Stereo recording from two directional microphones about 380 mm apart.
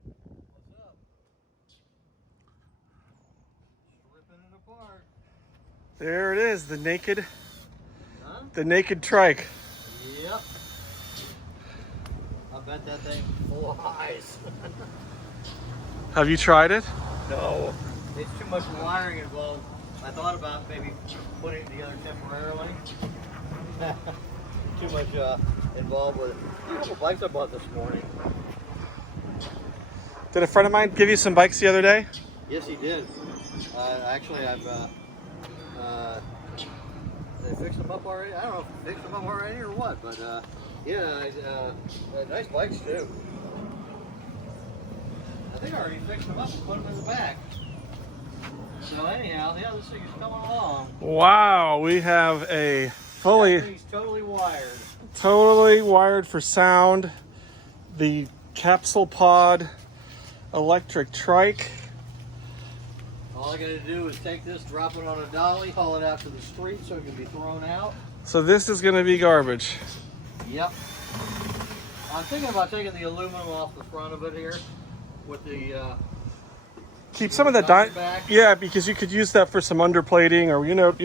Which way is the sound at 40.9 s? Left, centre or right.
Right.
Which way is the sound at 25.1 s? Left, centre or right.
Centre.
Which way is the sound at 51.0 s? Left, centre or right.
Centre.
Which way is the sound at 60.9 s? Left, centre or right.
Centre.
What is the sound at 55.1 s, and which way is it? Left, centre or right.
Speech, centre.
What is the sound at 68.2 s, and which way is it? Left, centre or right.
Speech, centre.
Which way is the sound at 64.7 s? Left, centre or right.
Right.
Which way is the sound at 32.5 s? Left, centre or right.
Centre.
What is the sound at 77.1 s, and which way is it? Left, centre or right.
Speech, centre.